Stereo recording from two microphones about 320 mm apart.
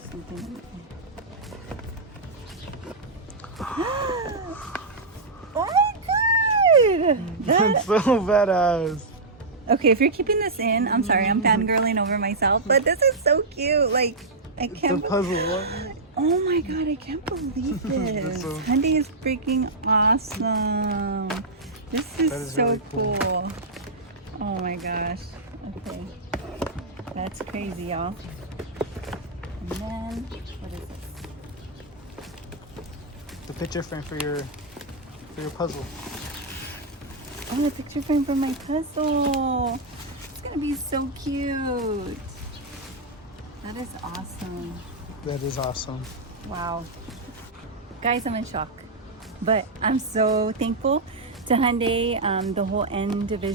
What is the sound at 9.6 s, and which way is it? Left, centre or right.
A woman's voice, right.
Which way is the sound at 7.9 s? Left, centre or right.
Centre.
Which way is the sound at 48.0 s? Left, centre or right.
Centre.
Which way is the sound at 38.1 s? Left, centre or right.
Centre.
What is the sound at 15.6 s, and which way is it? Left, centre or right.
A woman's voice, right.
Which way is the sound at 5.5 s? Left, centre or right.
Centre.